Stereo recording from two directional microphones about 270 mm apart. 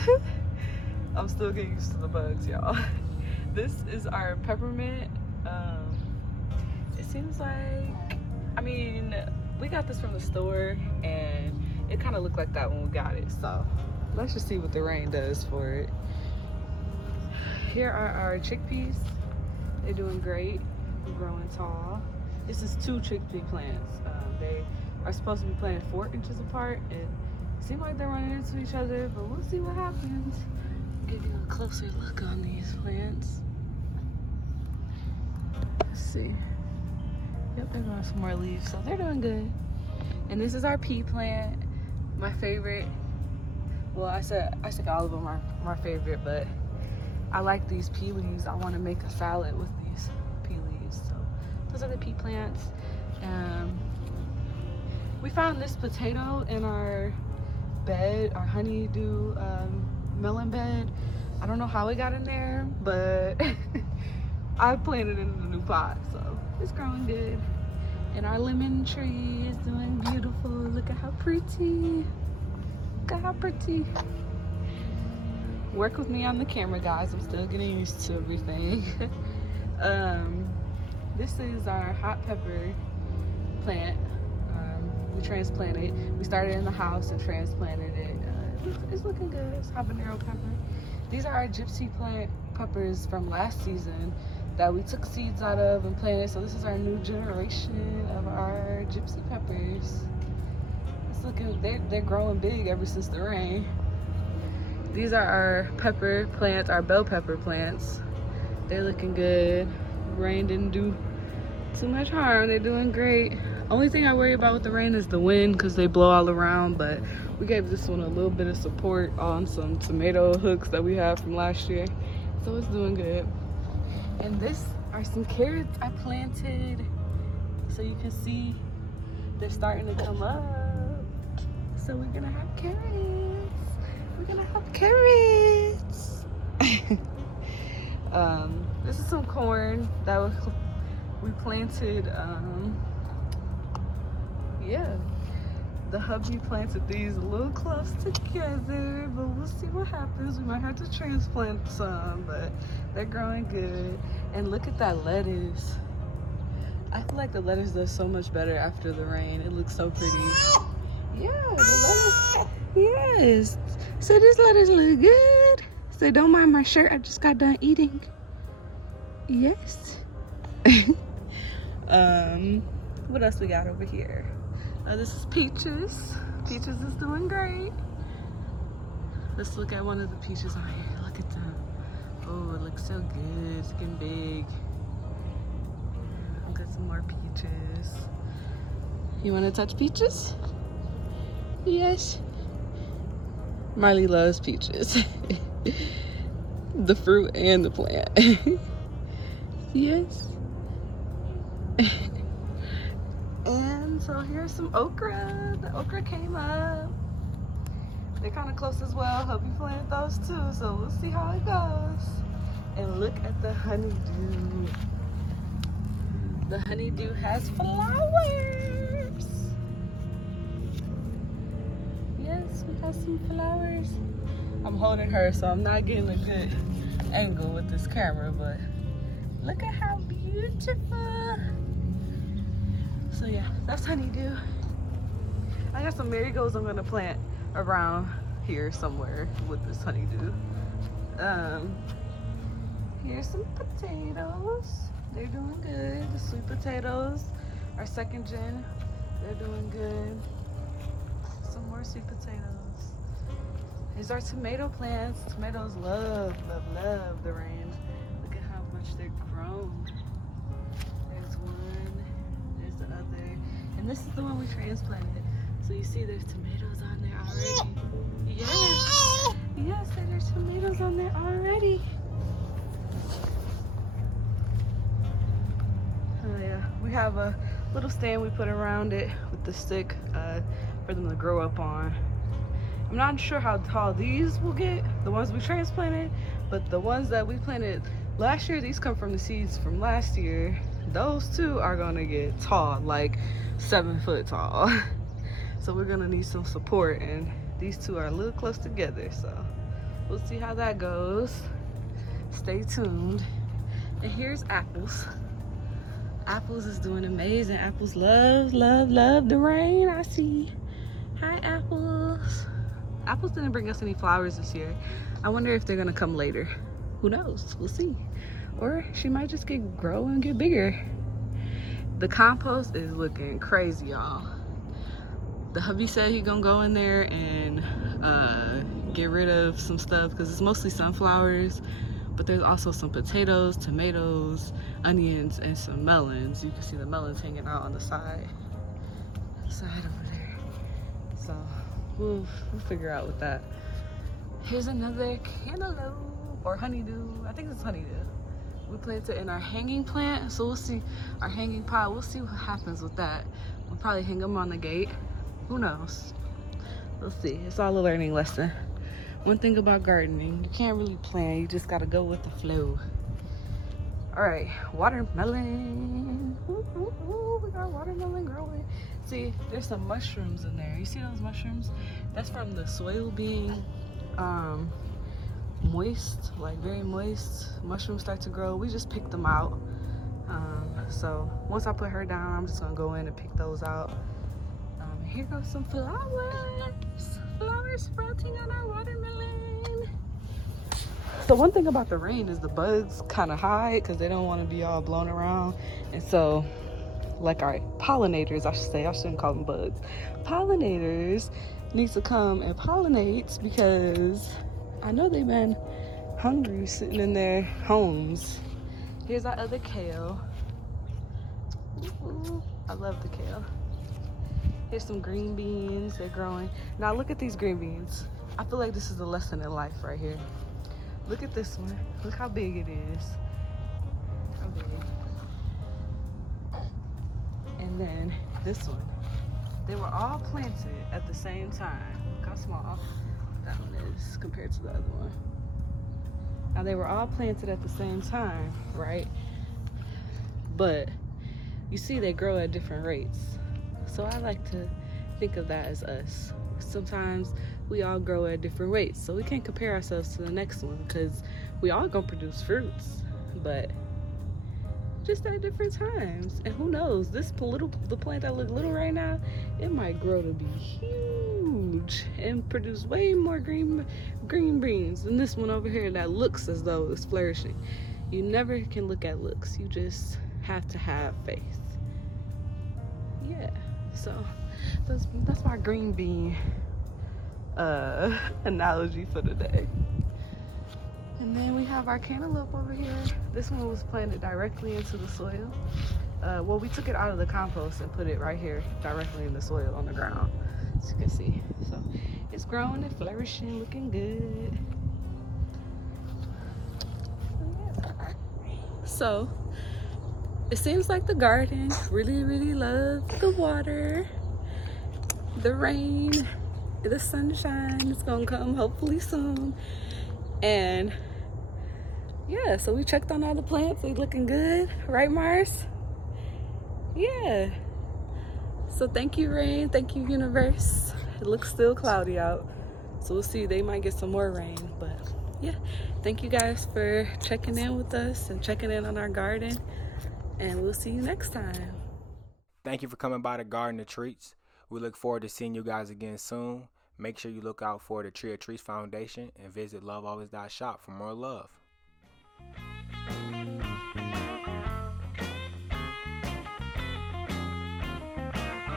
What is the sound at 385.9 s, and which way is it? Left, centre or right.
Speech, centre.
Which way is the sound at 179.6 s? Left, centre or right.
Centre.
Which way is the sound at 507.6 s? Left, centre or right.
Centre.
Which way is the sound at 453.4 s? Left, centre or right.
Centre.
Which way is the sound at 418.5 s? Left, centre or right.
Centre.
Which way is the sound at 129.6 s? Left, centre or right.
Centre.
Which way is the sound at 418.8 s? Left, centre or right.
Centre.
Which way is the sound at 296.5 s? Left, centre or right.
Centre.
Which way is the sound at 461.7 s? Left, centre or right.
Centre.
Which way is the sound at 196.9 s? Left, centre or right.
Centre.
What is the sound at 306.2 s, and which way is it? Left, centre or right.
Speech, centre.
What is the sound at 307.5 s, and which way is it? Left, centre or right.
Speech, right.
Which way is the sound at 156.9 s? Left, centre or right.
Right.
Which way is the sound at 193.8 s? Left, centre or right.
Centre.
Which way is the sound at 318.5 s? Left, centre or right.
Centre.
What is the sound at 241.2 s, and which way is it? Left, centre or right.
Speech, centre.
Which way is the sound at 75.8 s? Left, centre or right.
Centre.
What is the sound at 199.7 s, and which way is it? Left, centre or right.
Speech, right.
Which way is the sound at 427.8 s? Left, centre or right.
Right.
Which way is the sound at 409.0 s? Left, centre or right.
Centre.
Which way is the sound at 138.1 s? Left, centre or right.
Right.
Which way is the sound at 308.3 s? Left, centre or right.
Right.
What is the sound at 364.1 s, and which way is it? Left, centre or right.
Speech, centre.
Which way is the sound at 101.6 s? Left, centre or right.
Centre.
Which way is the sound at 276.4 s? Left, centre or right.
Centre.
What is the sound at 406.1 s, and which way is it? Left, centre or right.
A woman's voice, centre.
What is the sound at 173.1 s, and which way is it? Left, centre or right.
Speech, right.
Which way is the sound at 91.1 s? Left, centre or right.
Centre.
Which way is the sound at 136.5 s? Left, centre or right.
Right.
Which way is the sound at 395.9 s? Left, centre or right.
Centre.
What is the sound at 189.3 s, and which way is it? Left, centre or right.
Speech, centre.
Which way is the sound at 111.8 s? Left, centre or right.
Centre.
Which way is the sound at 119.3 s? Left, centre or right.
Centre.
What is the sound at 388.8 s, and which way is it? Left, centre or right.
Speech, centre.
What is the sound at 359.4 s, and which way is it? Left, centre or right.
Speech, right.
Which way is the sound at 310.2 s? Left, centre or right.
Centre.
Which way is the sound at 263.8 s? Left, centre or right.
Centre.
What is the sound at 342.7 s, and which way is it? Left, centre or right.
Speech, centre.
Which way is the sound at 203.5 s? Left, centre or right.
Centre.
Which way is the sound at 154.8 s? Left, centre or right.
Centre.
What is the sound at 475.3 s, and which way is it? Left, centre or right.
Speech, centre.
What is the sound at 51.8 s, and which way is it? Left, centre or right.
A woman's voice, centre.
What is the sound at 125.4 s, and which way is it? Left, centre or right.
Speech, centre.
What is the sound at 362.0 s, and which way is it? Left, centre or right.
Speech, right.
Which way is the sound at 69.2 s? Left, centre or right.
Centre.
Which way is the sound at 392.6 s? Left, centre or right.
Centre.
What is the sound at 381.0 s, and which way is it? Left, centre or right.
Speech, centre.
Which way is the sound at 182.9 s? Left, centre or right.
Centre.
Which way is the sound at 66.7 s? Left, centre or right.
Centre.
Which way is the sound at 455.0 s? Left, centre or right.
Centre.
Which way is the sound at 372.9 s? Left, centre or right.
Centre.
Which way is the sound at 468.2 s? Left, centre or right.
Right.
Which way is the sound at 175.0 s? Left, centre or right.
Centre.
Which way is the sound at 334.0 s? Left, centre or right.
Right.